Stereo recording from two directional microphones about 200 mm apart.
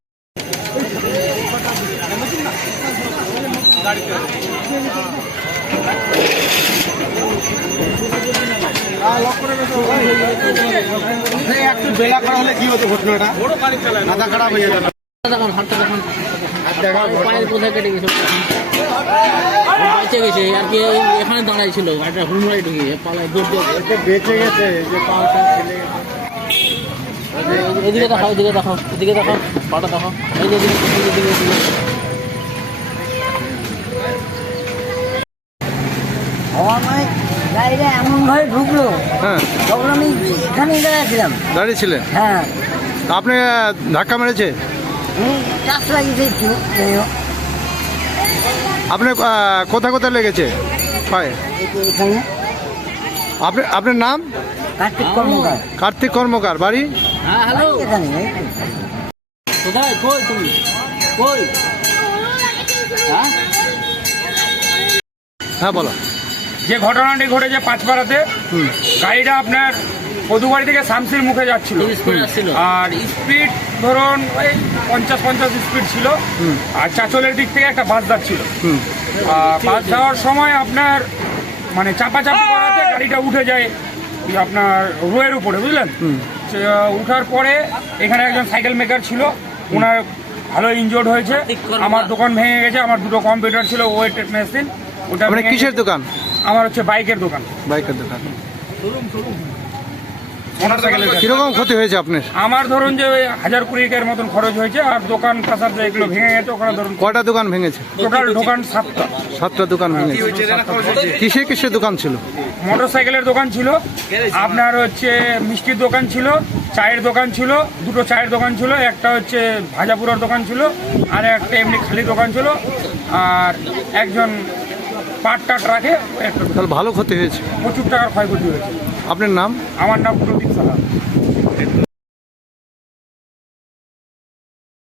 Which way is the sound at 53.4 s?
Centre (ahead or behind).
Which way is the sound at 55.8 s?
5° left (ahead or behind).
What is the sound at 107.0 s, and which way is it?
A man's voice, centre (ahead or behind).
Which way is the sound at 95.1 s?
Centre (ahead or behind).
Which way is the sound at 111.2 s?
Centre (ahead or behind).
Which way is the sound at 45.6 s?
Centre (ahead or behind).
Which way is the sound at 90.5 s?
5° left (ahead or behind).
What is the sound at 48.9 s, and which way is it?
Speech, centre (ahead or behind).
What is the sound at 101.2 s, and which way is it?
A man's voice, centre (ahead or behind).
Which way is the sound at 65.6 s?
Centre (ahead or behind).